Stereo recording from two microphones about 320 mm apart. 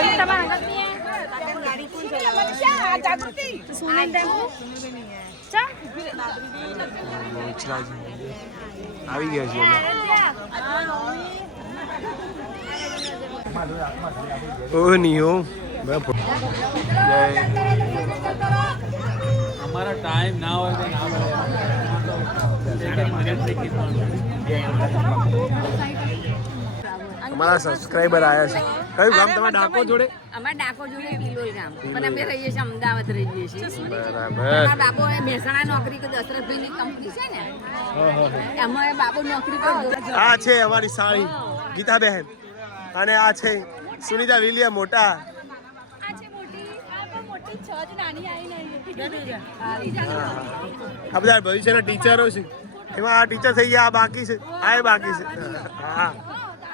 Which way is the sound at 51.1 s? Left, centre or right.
Centre.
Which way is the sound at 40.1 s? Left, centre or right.
Centre.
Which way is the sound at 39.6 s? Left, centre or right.
Centre.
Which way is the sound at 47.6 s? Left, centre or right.
Centre.